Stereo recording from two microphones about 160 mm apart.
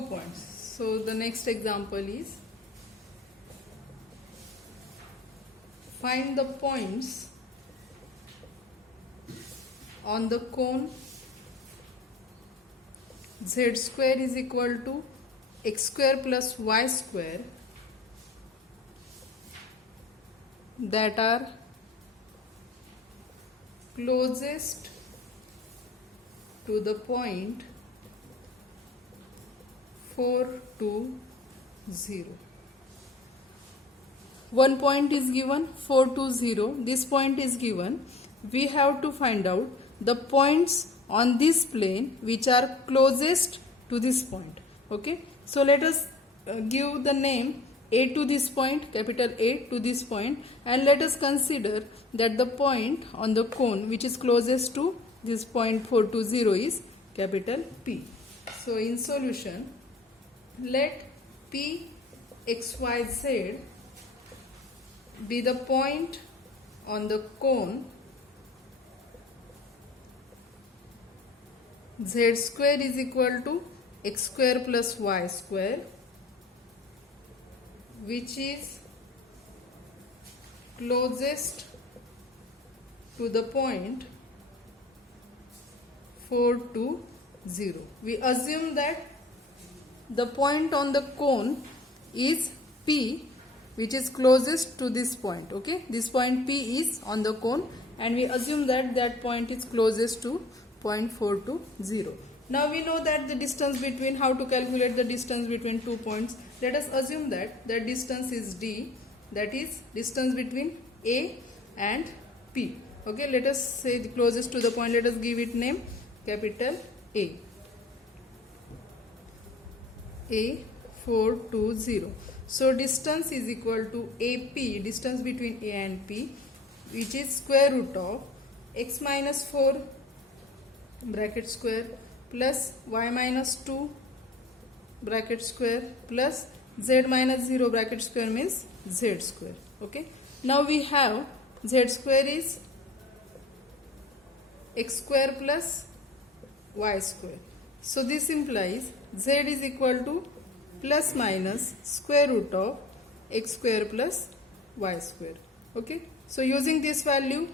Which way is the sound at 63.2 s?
90° left.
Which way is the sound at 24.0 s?
70° left (ahead or behind).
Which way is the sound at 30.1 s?
65° left (ahead or behind).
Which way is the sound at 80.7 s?
75° left (ahead or behind).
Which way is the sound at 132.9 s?
55° left (ahead or behind).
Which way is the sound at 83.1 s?
75° left (ahead or behind).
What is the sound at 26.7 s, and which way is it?
Speech, 65° left (ahead or behind).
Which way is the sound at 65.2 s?
70° left (ahead or behind).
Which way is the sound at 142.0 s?
50° left (ahead or behind).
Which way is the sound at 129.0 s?
60° left (ahead or behind).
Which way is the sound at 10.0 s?
75° left (ahead or behind).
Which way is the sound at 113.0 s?
50° left (ahead or behind).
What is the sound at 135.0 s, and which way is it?
A woman's voice, 55° left (ahead or behind).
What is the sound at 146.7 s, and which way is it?
A woman's voice, 50° left (ahead or behind).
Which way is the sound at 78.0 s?
75° left (ahead or behind).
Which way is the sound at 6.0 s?
80° left.